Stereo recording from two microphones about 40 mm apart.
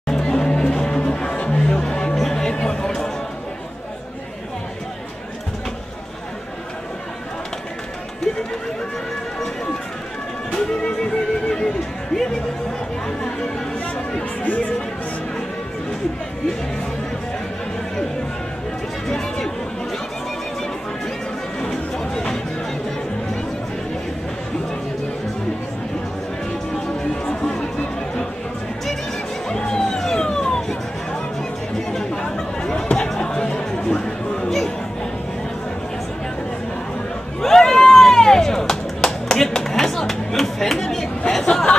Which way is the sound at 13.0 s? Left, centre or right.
Centre.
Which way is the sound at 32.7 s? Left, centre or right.
Left.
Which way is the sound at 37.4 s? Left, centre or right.
Centre.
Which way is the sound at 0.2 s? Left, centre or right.
Left.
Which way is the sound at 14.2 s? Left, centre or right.
Left.